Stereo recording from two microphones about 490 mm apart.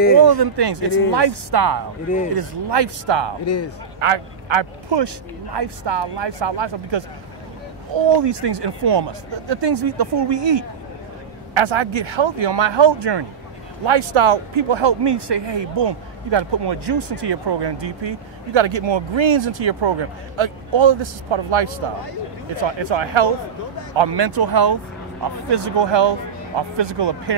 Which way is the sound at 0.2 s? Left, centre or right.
Right.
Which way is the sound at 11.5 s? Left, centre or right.
Right.